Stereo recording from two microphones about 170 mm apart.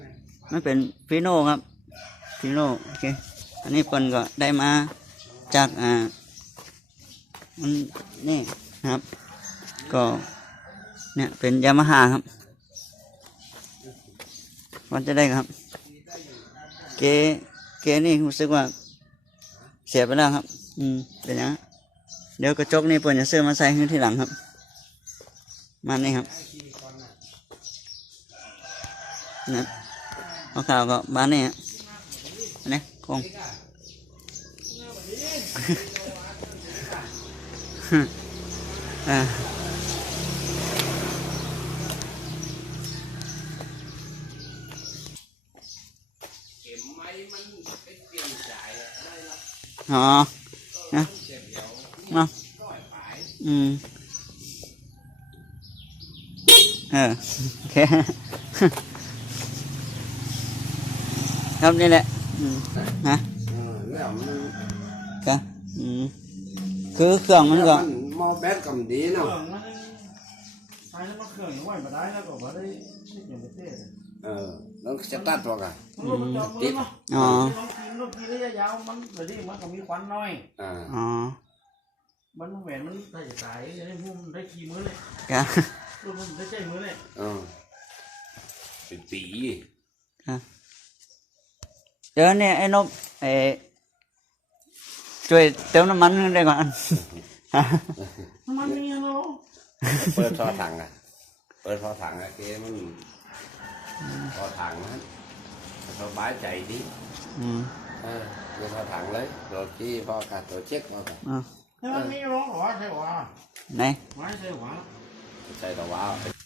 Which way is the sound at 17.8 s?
Centre (ahead or behind).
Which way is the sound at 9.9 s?
5° right (ahead or behind).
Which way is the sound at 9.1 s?
45° left (ahead or behind).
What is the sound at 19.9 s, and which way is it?
Speech, centre (ahead or behind).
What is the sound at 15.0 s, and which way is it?
Speech, 5° right (ahead or behind).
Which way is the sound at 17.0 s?
15° left (ahead or behind).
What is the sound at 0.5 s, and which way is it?
Speech, centre (ahead or behind).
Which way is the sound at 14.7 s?
Centre (ahead or behind).